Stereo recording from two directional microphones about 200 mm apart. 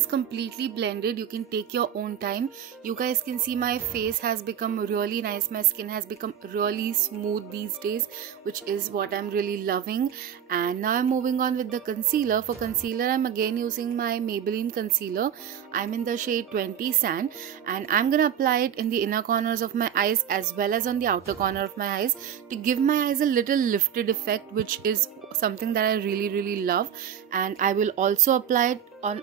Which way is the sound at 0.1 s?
55° right (ahead or behind).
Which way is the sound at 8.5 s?
45° right (ahead or behind).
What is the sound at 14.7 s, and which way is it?
A woman's voice, 45° right (ahead or behind).